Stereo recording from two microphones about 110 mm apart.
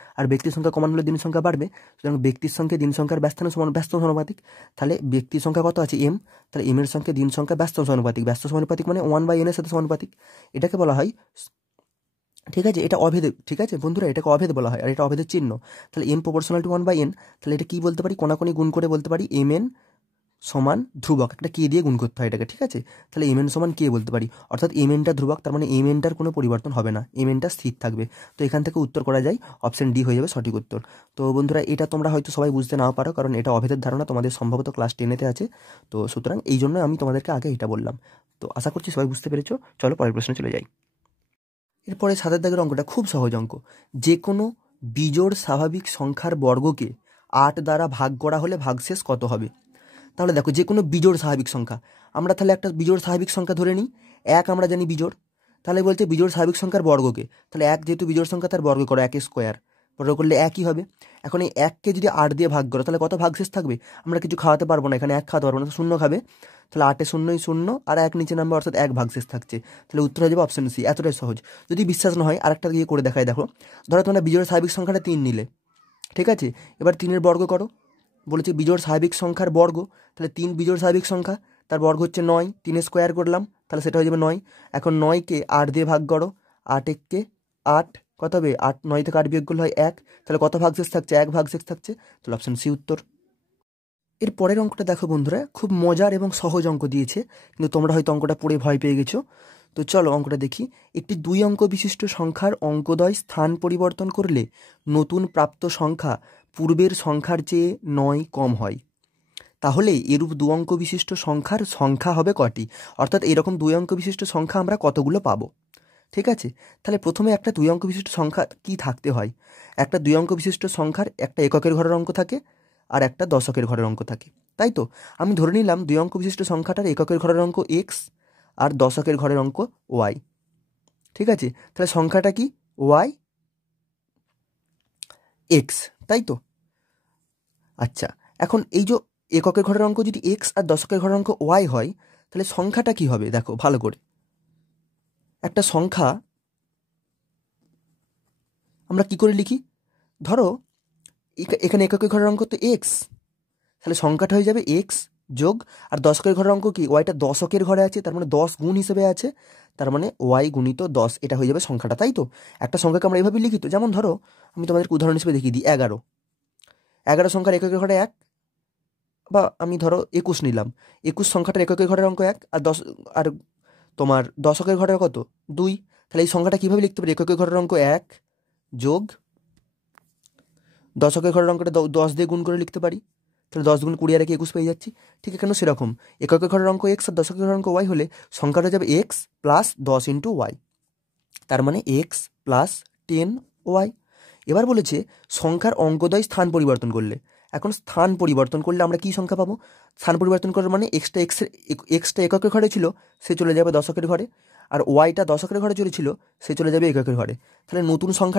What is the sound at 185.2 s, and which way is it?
Speech, 30° left (ahead or behind).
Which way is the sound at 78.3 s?
40° left (ahead or behind).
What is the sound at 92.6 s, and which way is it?
Speech, 40° left (ahead or behind).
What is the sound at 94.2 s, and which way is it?
Speech, 25° left (ahead or behind).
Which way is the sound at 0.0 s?
25° left (ahead or behind).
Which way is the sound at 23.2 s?
30° left (ahead or behind).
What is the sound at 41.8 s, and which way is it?
Speech, 30° left (ahead or behind).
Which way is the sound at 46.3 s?
20° left (ahead or behind).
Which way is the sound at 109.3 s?
35° left (ahead or behind).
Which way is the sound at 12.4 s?
35° left (ahead or behind).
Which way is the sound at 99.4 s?
35° left (ahead or behind).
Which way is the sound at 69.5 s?
30° left (ahead or behind).